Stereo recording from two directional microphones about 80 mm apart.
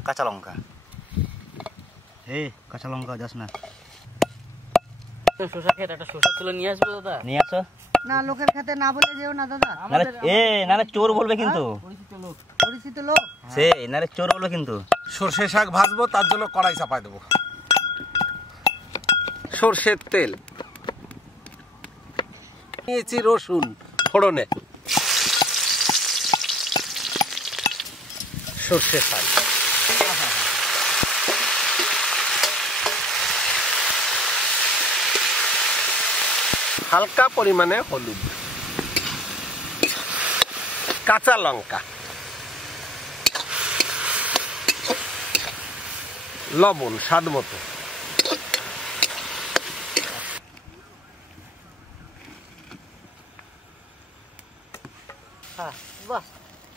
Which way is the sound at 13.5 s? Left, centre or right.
Centre.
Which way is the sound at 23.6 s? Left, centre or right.
Left.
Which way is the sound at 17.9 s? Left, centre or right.
Left.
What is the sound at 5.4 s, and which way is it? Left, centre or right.
Speech, right.